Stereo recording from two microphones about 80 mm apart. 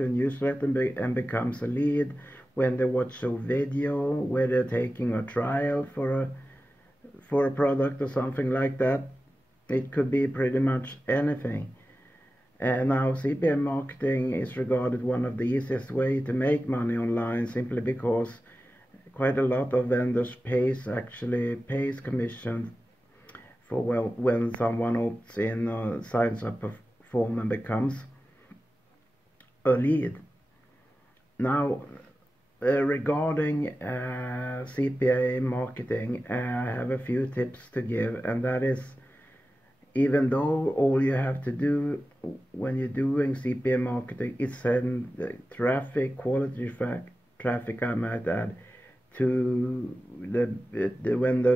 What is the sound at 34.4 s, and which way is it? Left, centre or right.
Speech, left.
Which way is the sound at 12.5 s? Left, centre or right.
Left.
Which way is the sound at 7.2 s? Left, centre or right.
Centre.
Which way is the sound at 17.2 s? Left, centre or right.
Centre.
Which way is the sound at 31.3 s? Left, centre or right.
Left.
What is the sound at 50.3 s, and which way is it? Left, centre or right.
Speech, left.